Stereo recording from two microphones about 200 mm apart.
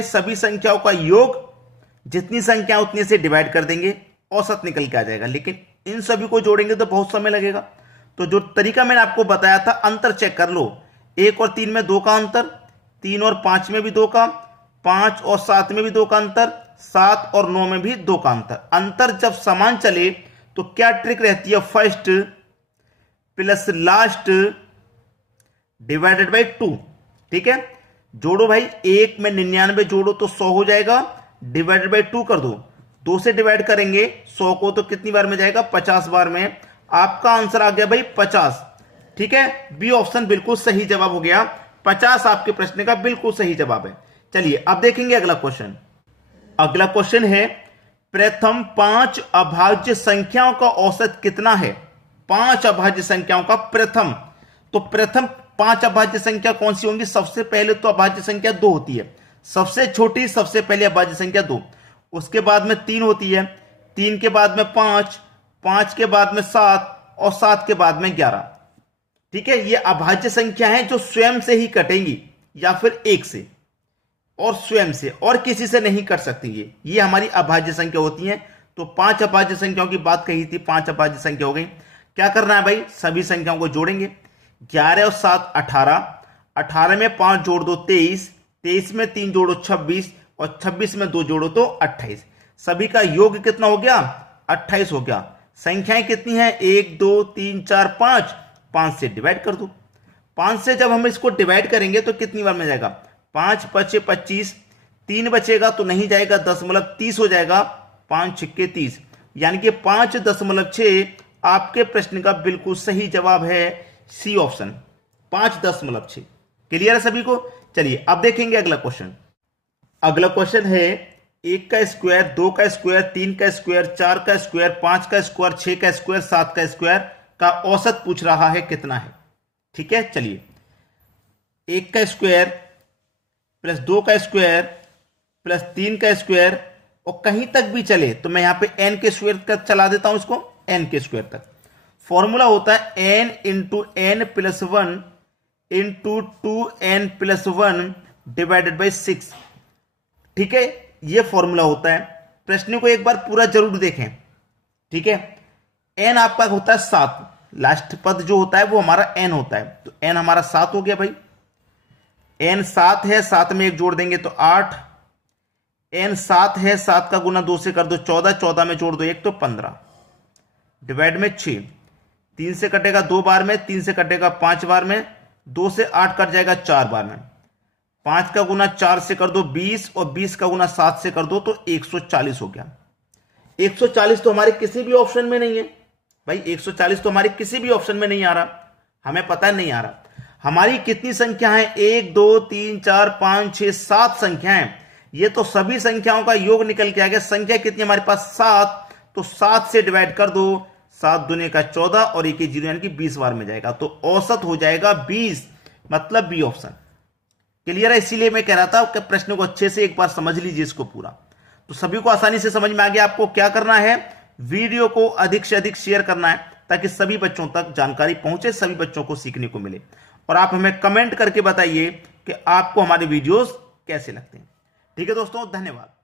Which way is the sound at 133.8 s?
25° right (ahead or behind).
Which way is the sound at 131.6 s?
25° right (ahead or behind).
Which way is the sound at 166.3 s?
15° right (ahead or behind).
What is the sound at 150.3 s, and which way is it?
Speech, 20° right (ahead or behind).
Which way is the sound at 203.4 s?
15° right (ahead or behind).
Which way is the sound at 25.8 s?
15° right (ahead or behind).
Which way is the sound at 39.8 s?
25° right (ahead or behind).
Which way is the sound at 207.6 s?
15° right (ahead or behind).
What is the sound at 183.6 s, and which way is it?
A man's voice, 20° right (ahead or behind).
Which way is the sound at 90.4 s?
20° right (ahead or behind).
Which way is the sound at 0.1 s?
15° right (ahead or behind).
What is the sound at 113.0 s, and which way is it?
A man's voice, 15° right (ahead or behind).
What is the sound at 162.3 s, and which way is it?
A man's voice, 15° right (ahead or behind).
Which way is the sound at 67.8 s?
15° right (ahead or behind).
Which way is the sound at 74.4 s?
20° right (ahead or behind).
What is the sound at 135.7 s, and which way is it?
Speech, 25° right (ahead or behind).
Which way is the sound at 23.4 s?
15° right (ahead or behind).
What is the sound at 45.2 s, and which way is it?
A man's voice, 15° right (ahead or behind).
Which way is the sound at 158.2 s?
20° right (ahead or behind).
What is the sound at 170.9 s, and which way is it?
A man's voice, 15° right (ahead or behind).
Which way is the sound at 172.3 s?
15° right (ahead or behind).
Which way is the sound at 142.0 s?
15° right (ahead or behind).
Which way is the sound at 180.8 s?
15° right (ahead or behind).